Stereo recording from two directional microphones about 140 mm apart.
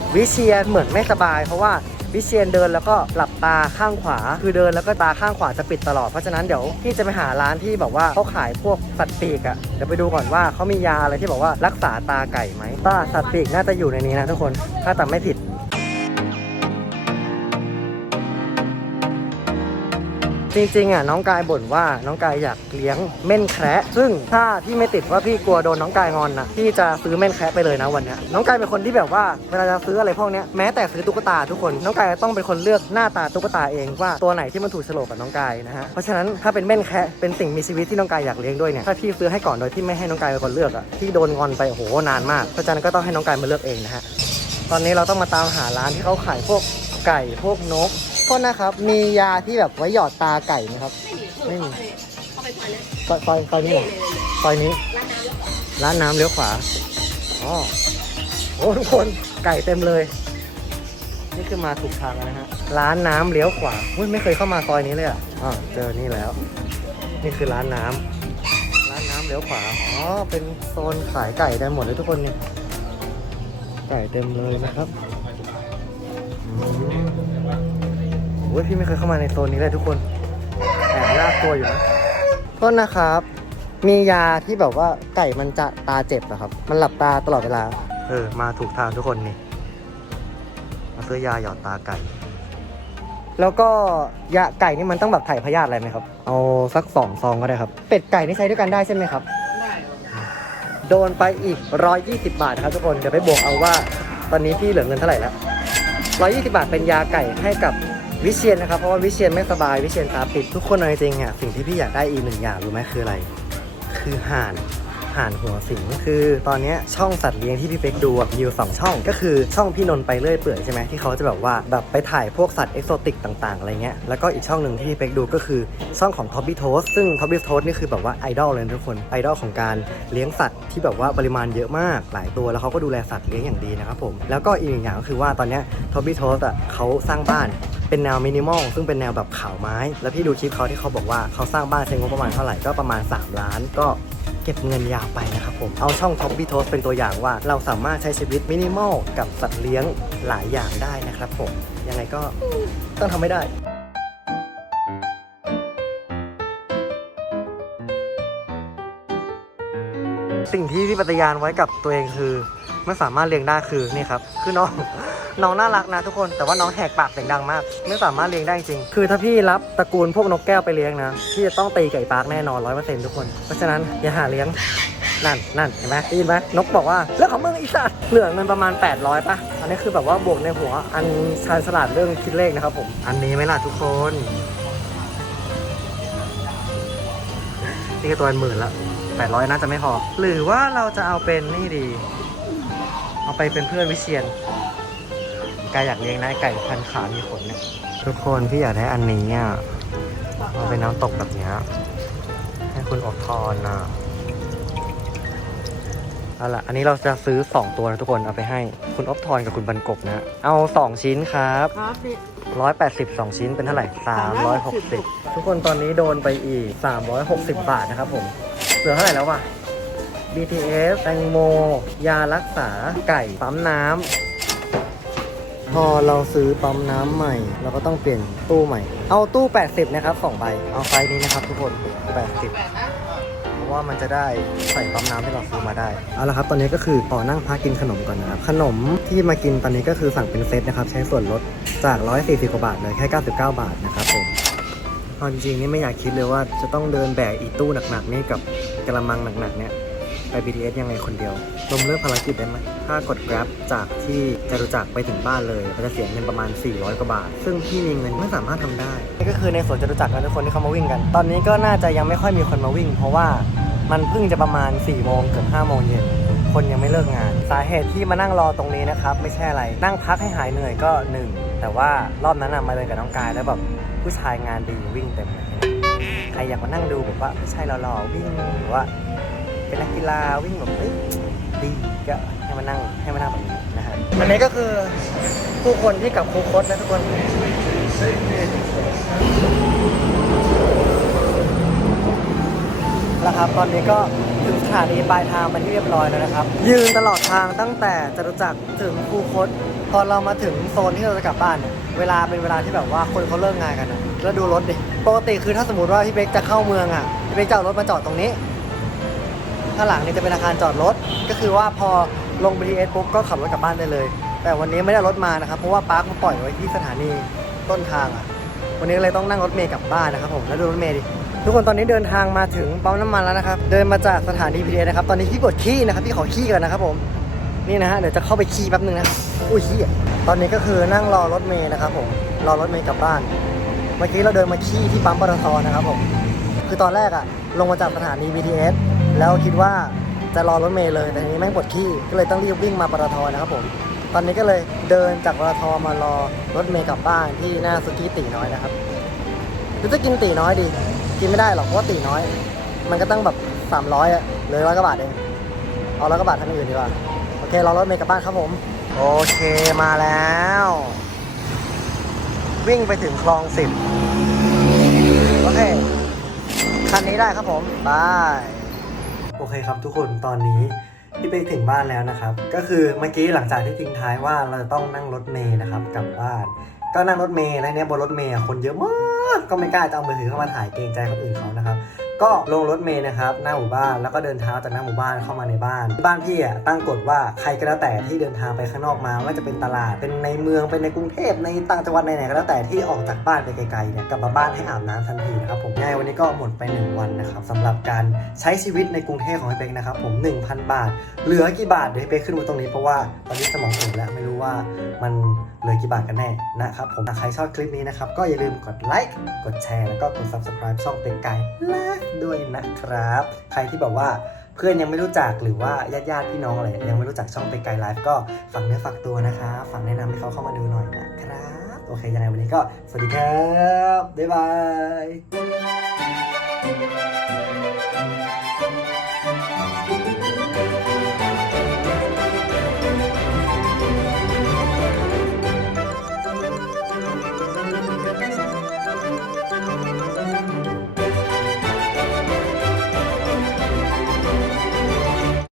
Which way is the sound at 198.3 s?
15° right (ahead or behind).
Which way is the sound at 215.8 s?
10° left (ahead or behind).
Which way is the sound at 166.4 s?
5° right (ahead or behind).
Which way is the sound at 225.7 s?
20° left (ahead or behind).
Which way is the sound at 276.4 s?
15° left (ahead or behind).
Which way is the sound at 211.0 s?
5° right (ahead or behind).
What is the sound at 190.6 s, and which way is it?
Speech, 15° right (ahead or behind).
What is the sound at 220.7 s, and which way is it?
Speech, 15° left (ahead or behind).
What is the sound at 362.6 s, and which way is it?
Speech, 20° right (ahead or behind).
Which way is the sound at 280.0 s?
15° left (ahead or behind).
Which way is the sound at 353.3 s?
20° left (ahead or behind).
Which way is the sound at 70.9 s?
25° left (ahead or behind).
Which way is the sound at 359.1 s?
Centre (ahead or behind).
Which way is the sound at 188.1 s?
5° right (ahead or behind).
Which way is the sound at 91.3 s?
Centre (ahead or behind).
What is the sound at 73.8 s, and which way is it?
Speech, 55° left (ahead or behind).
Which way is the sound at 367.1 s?
20° right (ahead or behind).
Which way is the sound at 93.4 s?
15° left (ahead or behind).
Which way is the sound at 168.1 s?
15° right (ahead or behind).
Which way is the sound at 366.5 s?
Centre (ahead or behind).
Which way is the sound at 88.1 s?
Centre (ahead or behind).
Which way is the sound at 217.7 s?
5° left (ahead or behind).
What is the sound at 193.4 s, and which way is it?
Speech, centre (ahead or behind).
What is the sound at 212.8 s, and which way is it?
Speech, 5° right (ahead or behind).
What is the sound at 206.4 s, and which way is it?
Speech, 5° right (ahead or behind).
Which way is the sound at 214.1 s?
Centre (ahead or behind).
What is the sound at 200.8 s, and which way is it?
Speech, centre (ahead or behind).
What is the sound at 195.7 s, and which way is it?
Speech, centre (ahead or behind).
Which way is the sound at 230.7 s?
Centre (ahead or behind).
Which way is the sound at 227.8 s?
25° left (ahead or behind).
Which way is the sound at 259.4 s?
10° left (ahead or behind).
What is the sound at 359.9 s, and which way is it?
Speech, 20° right (ahead or behind).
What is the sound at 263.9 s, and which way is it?
Speech, 10° left (ahead or behind).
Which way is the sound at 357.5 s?
30° left (ahead or behind).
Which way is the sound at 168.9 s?
10° left (ahead or behind).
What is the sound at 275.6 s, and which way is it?
Music, centre (ahead or behind).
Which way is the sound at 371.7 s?
15° left (ahead or behind).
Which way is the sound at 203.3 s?
Centre (ahead or behind).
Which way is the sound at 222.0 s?
10° left (ahead or behind).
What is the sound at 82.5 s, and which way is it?
Speech, 30° left (ahead or behind).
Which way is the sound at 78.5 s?
15° left (ahead or behind).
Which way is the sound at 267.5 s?
10° left (ahead or behind).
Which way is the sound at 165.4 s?
15° right (ahead or behind).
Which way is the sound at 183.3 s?
15° right (ahead or behind).